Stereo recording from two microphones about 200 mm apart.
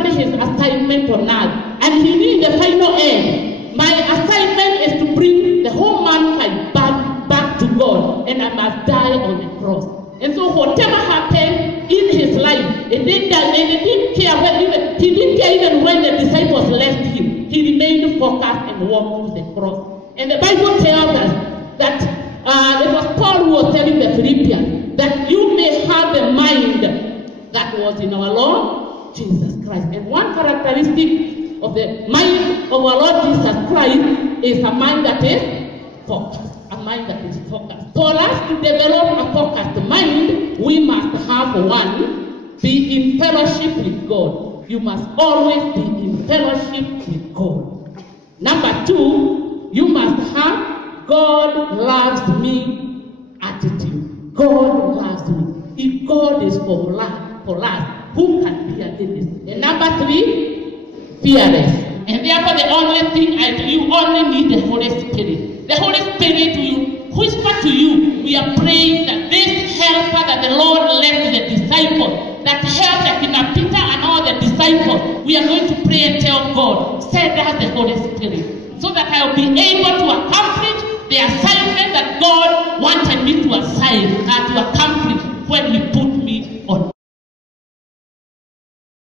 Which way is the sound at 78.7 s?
30° right (ahead or behind).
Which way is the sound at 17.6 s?
30° right (ahead or behind).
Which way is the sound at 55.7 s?
25° right (ahead or behind).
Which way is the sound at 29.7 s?
25° right (ahead or behind).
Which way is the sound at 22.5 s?
25° right (ahead or behind).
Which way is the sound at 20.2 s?
30° right (ahead or behind).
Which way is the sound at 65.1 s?
35° right (ahead or behind).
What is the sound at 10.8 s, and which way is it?
Music, 30° right (ahead or behind).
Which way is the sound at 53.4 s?
25° right (ahead or behind).